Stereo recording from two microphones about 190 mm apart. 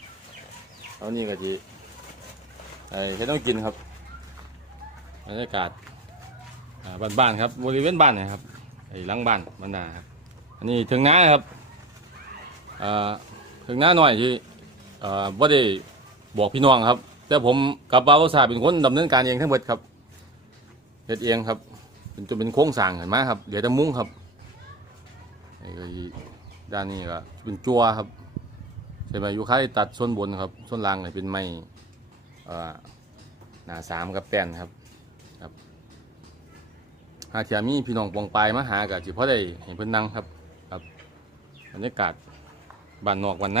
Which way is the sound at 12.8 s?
30° right (ahead or behind).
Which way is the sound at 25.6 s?
20° right (ahead or behind).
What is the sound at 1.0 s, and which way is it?
Speech, 15° right (ahead or behind).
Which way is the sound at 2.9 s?
20° right (ahead or behind).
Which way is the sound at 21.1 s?
20° right (ahead or behind).